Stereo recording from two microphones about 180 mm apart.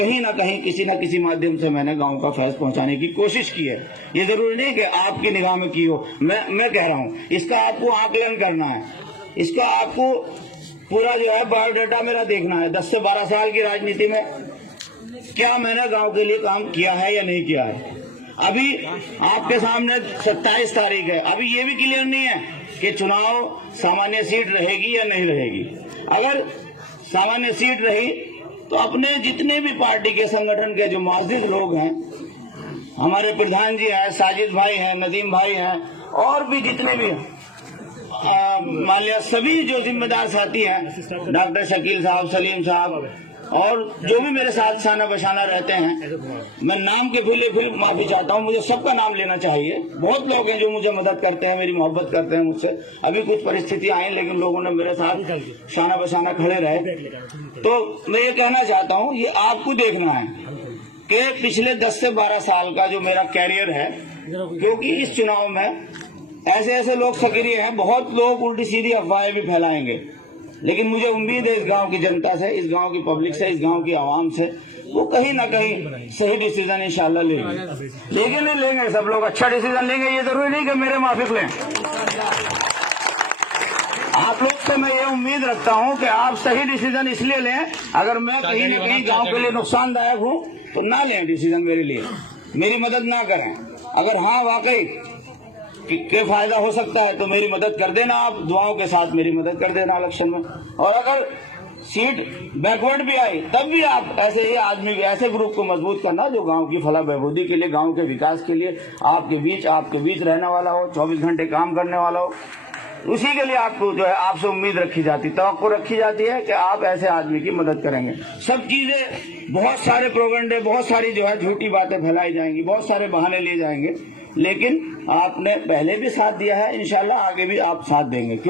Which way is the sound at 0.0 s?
40° left (ahead or behind).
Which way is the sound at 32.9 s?
40° left (ahead or behind).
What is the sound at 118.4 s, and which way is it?
A man's voice, 50° left (ahead or behind).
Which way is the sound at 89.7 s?
35° left (ahead or behind).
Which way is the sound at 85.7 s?
5° left (ahead or behind).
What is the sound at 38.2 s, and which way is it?
A man's voice, 45° left (ahead or behind).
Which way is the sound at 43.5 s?
45° left (ahead or behind).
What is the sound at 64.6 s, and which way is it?
A man's voice, 45° left (ahead or behind).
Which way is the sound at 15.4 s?
45° left (ahead or behind).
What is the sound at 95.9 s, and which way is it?
A man's voice, 40° left (ahead or behind).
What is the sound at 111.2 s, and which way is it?
A man's voice, 5° left (ahead or behind).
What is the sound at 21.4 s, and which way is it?
A man's voice, 45° left (ahead or behind).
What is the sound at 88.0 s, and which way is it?
A man's voice, 15° right (ahead or behind).